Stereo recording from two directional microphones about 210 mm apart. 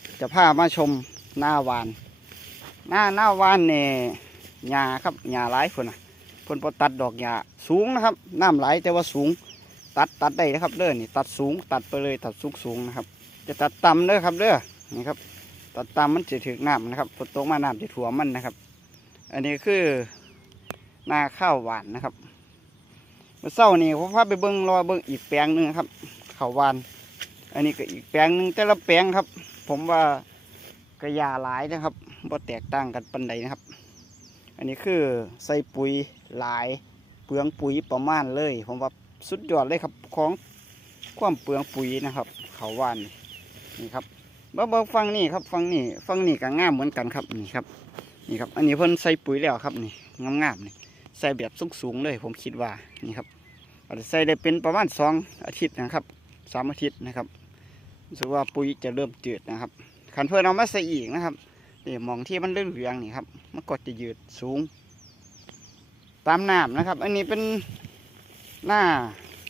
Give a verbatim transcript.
จะพามาชมหน้าวานหน้าหน้าวานเนี่ยหญ้าครับหญ้าหลายคนนะคนพอตัดดอกหญ้าสูงนะครับน้ำไหลแต่ว่าสูงตัดตัดได้นะครับเด้อนี่ตัดสูงตัดไปเลยตัดสูงสูงนะครับจะตัดต่ำเด้อครับเด้อนี่ครับตัดต่ำมันจะถึงน้ำนะครับฝนตกมาน้ำจะถ่วมมันนะครับอันนี้คือหน้าข้าวหวานนะครับเมื่อเช้านี่ผมพาไปเบิ้งรอเบิ้งอีกแปลงหนึ่งครับข้าวหวานอันนี้ก็อีกแปลงหนึ่งแต่ละแปลงครับผมว่ากระยาหลายนะครับบ่แตกต่างกันปานใดนะครับอันนี้คือใส่ปุ๋ยหลายเปลืองปุ๋ยประมาณเลยผมว่าสุดยอดเลยครับของความเปลืองปุ๋ยนะครับข้าวหวานนี่ครับเบิ้งเบิ้งฟังนี่ครับฟังนี่ฟังนี่ก็งามเหมือนกันครับนี่ครับนี่ครับอันนี้เพิ่นใส่ปุ๋ยแล้วครับนี่งามๆนี่ใส่แบบสูงๆเลยผมคิดว่านี่ครับอาจจะใส่ได้เป็นประมาณสองอาทิตย์นะครับสามอาทิตย์นะครับรู้สึกว่าปุ๋ยจะเริ่มจืดนะครับขันเพื่อนเอามาใส่อีกนะครับนี่มองที่มันเลื่อนเหลืองนี่ครับมันก็จะยืดสูงตามน้ำนะครับอันนี้เป็นหน้า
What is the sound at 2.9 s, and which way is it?
Speech, 5° left (ahead or behind).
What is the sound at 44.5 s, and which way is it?
Speech, 10° left (ahead or behind).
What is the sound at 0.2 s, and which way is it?
Speech, 15° left (ahead or behind).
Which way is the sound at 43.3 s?
45° right (ahead or behind).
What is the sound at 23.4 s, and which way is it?
Speech, 5° left (ahead or behind).